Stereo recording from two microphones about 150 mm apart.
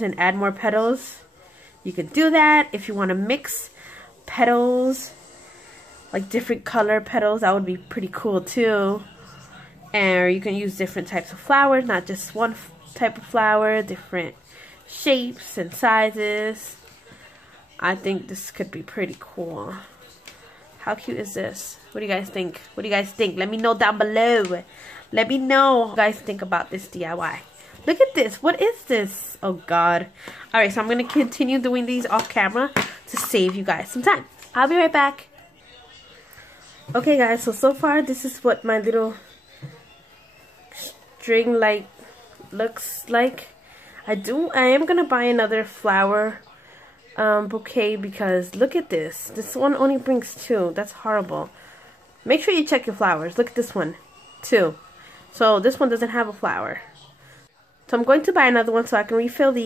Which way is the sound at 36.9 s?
15° right (ahead or behind).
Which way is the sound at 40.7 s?
15° right (ahead or behind).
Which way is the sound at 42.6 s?
10° right (ahead or behind).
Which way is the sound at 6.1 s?
5° left (ahead or behind).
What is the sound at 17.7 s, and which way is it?
A woman's voice, 5° right (ahead or behind).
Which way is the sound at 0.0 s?
10° right (ahead or behind).